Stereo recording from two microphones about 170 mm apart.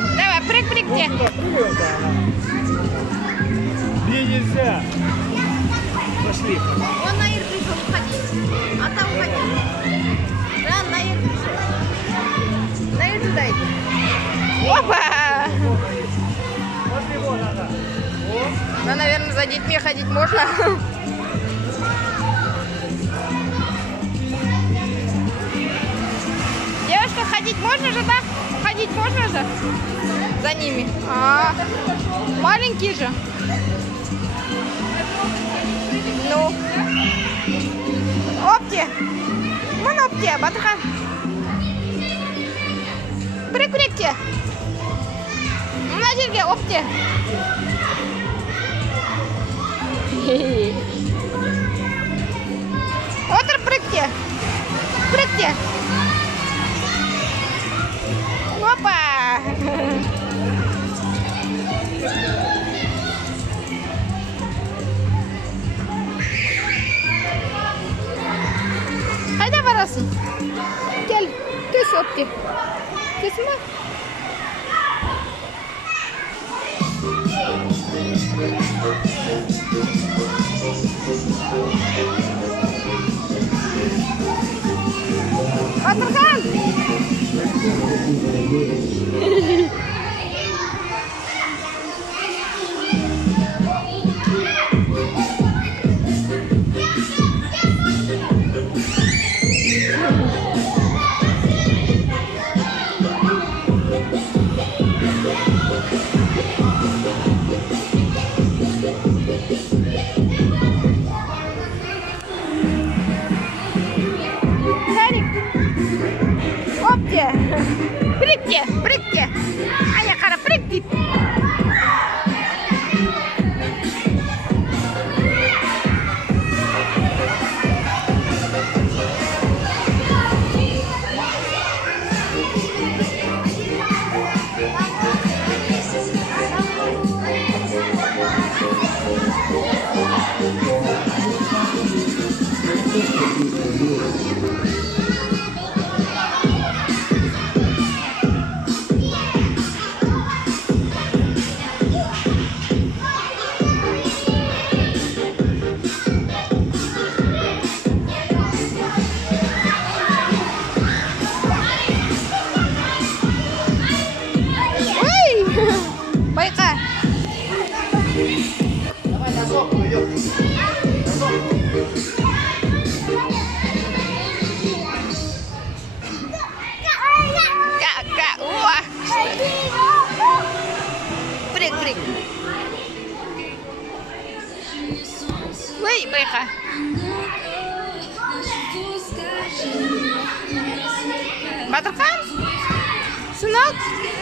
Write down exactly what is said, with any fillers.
Давай, прыг-прыгте. Мне нельзя. Пошли. Он на Ир пришел уходить. А там уходить. Да, на Ир пришел. На Ир туда иди. Опа! Ну, наверное, за детьми ходить можно. Девушка, ходить можно же, да? Ходить можно же? За ними. А, маленькие же. Ну. Опти. Вон опти, Батырхан. Прыг-прыгте. На жерге опти. Отырып прыгте. Прыгте. Опа! Қайда барасың? Кел, төс опти. Төсің ба? Батырхан! Прыгте, прыгте. Ая қара, прыг дейді. Байқа. Давай носок плывет. Носок. Ка-ка. О! Прыг-прыг. Ой, Байқа. Батырхан? Сынок?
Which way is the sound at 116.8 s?
25° left (ahead or behind).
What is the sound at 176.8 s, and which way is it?
Children playing, 30° left (ahead or behind).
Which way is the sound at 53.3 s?
Centre (ahead or behind).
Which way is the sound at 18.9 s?
5° left (ahead or behind).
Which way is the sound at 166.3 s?
Centre (ahead or behind).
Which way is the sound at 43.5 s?
5° left (ahead or behind).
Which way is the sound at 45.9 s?
5° left (ahead or behind).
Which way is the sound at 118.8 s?
15° left (ahead or behind).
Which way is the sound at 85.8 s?
15° left (ahead or behind).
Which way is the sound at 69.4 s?
10° left (ahead or behind).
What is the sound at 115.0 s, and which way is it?
Music, 25° left (ahead or behind).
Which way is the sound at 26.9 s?
10° left (ahead or behind).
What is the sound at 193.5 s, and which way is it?
Children playing, 5° left (ahead or behind).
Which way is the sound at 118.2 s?
35° left (ahead or behind).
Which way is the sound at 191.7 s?
5° left (ahead or behind).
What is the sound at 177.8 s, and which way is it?
Music, 5° right (ahead or behind).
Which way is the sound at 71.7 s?
55° left (ahead or behind).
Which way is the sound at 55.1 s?
Centre (ahead or behind).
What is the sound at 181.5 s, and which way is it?
Music, centre (ahead or behind).